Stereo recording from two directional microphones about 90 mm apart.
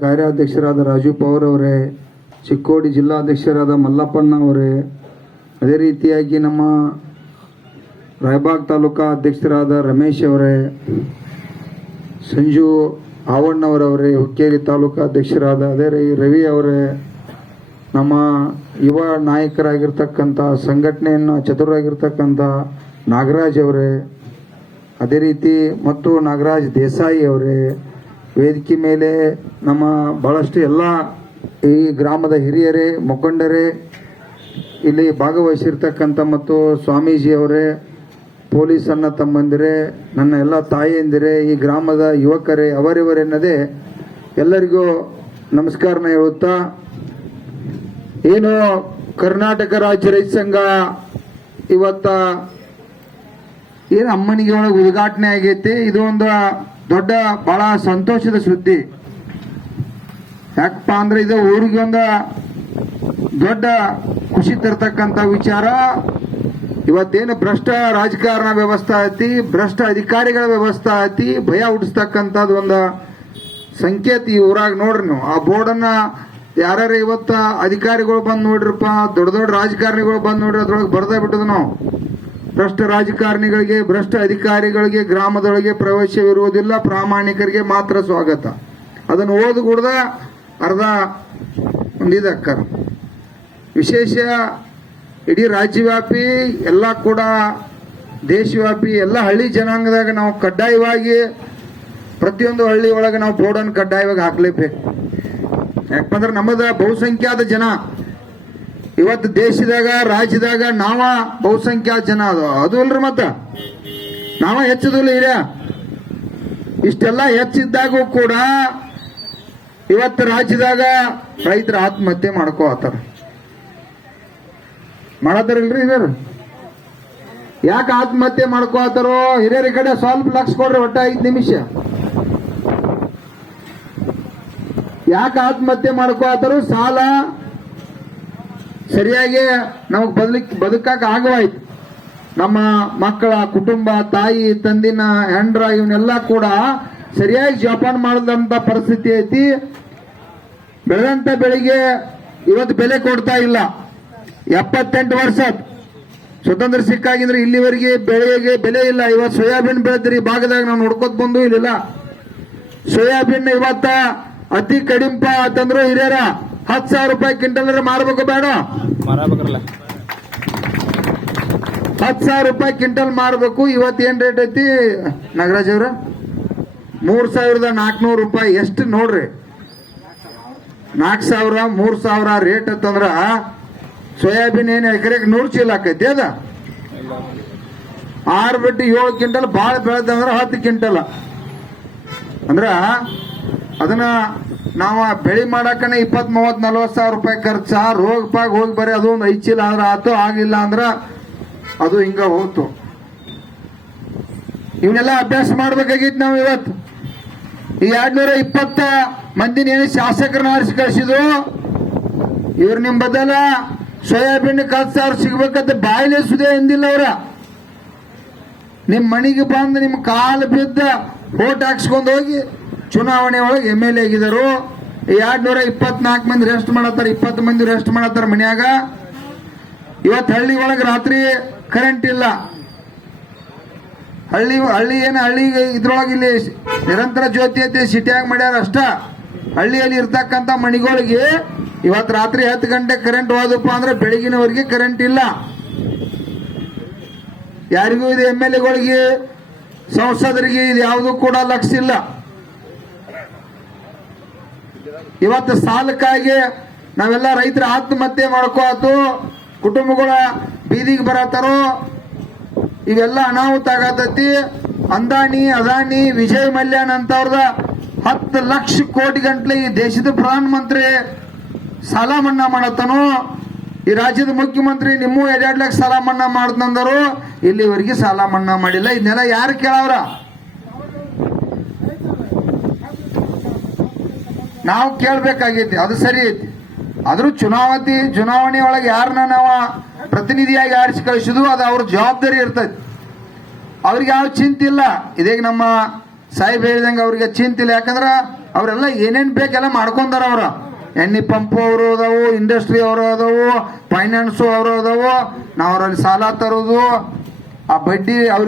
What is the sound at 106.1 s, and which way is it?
A man's voice, 10° right (ahead or behind).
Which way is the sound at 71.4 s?
15° right (ahead or behind).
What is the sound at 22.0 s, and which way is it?
Speech, 35° right (ahead or behind).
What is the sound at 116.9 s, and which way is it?
Speech, 15° right (ahead or behind).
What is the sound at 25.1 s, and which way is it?
Speech, 40° right (ahead or behind).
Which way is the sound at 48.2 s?
10° right (ahead or behind).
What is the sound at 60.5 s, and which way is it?
A man's voice, centre (ahead or behind).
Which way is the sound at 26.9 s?
35° right (ahead or behind).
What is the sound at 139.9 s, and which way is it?
A man's voice, 5° right (ahead or behind).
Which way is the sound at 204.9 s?
Centre (ahead or behind).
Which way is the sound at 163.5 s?
15° right (ahead or behind).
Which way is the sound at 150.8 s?
5° right (ahead or behind).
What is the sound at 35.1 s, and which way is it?
Speech, 40° right (ahead or behind).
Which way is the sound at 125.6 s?
25° right (ahead or behind).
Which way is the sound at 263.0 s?
Centre (ahead or behind).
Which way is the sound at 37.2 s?
25° right (ahead or behind).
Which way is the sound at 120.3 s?
40° right (ahead or behind).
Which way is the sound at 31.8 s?
50° right (ahead or behind).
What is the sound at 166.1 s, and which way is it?
A man's voice, centre (ahead or behind).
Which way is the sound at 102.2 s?
5° right (ahead or behind).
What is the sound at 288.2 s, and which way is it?
A man's voice, 5° right (ahead or behind).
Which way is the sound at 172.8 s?
20° right (ahead or behind).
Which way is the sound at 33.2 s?
45° right (ahead or behind).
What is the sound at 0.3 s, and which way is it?
A man's voice, 65° right (ahead or behind).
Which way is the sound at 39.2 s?
40° right (ahead or behind).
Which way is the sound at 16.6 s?
20° right (ahead or behind).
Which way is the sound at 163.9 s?
Centre (ahead or behind).